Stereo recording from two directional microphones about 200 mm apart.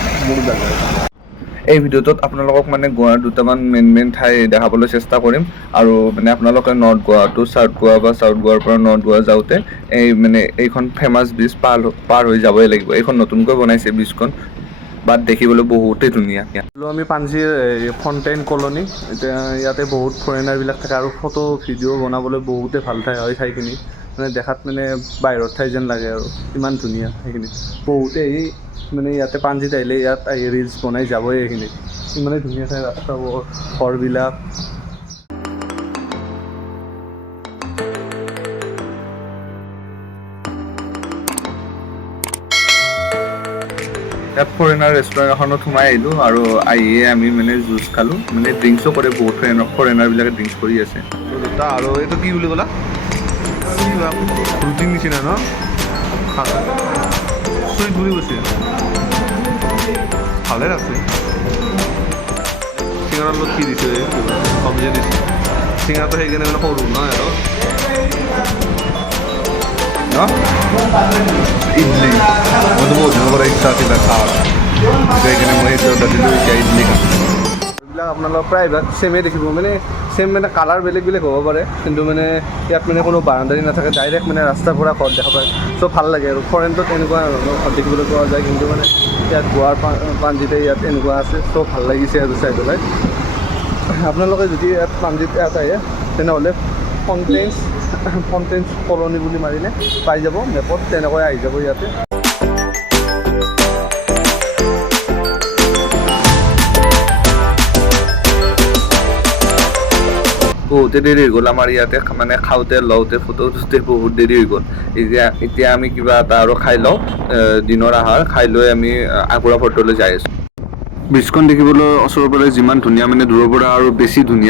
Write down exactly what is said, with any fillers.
মোৰ জাগাত। এই ভিডিঅ'টোত আপোনালোকক মানে গোৱাৰ দুটামান মেইন মেইন ঠাই দেখাবলৈ চেষ্টা কৰিম আৰু মানে আপোনালোকে নৰ্থ গোৱা টু চাউথ গোৱা বা চাউথ গোৱাৰ পৰা নৰ্থ গোৱা যাওঁতে এই মানে এইখন ফেমাছ ব্ৰিজ পাৰ পাৰ হৈ যাবই লাগিব। এইখন নতুনকৈ বনাইছে ব্ৰিজখন, বাট দেখিবলৈ বহুতেই ধুনীয়া। আমি পাঞ্জিৰ ফণ্টেইন কলনী, এতিয়া ইয়াতে বহুত ফৰেনাৰবিলাক থাকে আৰু ফটো ভিডিঅ' বনাবলৈ বহুতেই ভাল ঠাই হয় ঠাইখিনি, মানে দেখাত মানে বাহিৰৰ ঠাই যেন লাগে আৰু ইমান ধুনীয়া সেইখিনি। বহুতে আহি মানে ইয়াতে পাঞ্জিত আহিলে ইয়াত আহি ৰিলচ বনাই যাবই এইখিনি, ইমানেই ধুনীয়া ঠাই, ৰাস্তাবোৰ ঘৰবিলাক। ইয়াত ফৰেনাৰ ৰেষ্টুৰেণ্ট এখনত সোমাই আহিলোঁ আৰু আহিয়ে আমি মানে জুচ খালোঁ, মানে ড্ৰিংকছো কৰে বহুত ফৰেনাৰ ফৰেনাৰবিলাকে ড্ৰিংকছ কৰি আছে। আৰু এইটো কি বুলি ক'লা? ৰুটিৰ নিচিনা ন? চুইট বুলি কৈছে, ভালে আছে। চিঙৰাৰ লগত কি দিছে? চব্জি দিছে। চিঙৰাটো সেইকাৰণে মানে সৰু নহয় আৰু ইডলি মইতো বহুত দিনৰ পৰা ইচ্ছা আছিলে খাওঁ, সেইকাৰণে মই সেইটো অৰ্ডাৰ দিলোঁ। এতিয়া ইডলি খাওঁ। এইবিলাক আপোনালোকৰ প্ৰায়ভাগ ছেমেই দেখিব, মানে ছেম মানে কালাৰ বেলেগ বেলেগ হ'ব পাৰে, কিন্তু মানে ইয়াত মানে কোনো বাৰাণ্ডাৰী নাথাকে, ডাইৰেক্ট মানে ৰাস্তাৰ পৰা ঘৰ দেখা পায়। চ' ভাল লাগে আৰু ফৰেনটোত এনেকুৱা ঘৰ দেখিবলৈ পোৱা যায়, কিন্তু মানে ইয়াত গোৱাৰ পাঞ্জিতে ইয়াত এনেকুৱা আছে। চ' ভাল লাগিছে আৰু চাই পেলাই। আপোনালোকে যদি ইয়াত পাঞ্জিত ইয়াত আহে তেনেহ'লে ফণ্টেইনছ ফণ্টেইনছ কলনী বুলি মাৰিলে পাই যাব মেপত, তেনেকৈ আহি যাব ইয়াতে। বহুতে দেৰি হৈ গ'ল আমাৰ ইয়াতে, মানে খাওঁতে লওঁতে ফটো উঠোতে বহুত দেৰি হৈ গ'ল। এতিয়া এতিয়া আমি কিবা এটা আৰু খাই লওঁ, দিনৰ আহাৰ খাই লৈ আমি আগুৰা ফৰ্টলৈ যাই আছোঁ। ব্ৰিজখন দেখিবলৈ ওচৰৰ পৰা যিমান ধুনীয়া, মানে দূৰৰ পৰা আৰু বেছি ধুনীয়া।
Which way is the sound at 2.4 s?
20° left (ahead or behind).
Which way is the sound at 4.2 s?
25° left (ahead or behind).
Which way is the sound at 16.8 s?
15° left (ahead or behind).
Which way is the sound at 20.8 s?
10° left (ahead or behind).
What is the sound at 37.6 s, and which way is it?
Music, centre (ahead or behind).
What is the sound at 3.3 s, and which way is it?
Speech, 35° left (ahead or behind).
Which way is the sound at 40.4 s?
Centre (ahead or behind).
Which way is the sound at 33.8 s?
15° left (ahead or behind).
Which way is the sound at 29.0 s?
15° left (ahead or behind).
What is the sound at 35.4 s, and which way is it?
Music, centre (ahead or behind).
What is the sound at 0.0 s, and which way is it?
Vehicle, 50° left (ahead or behind).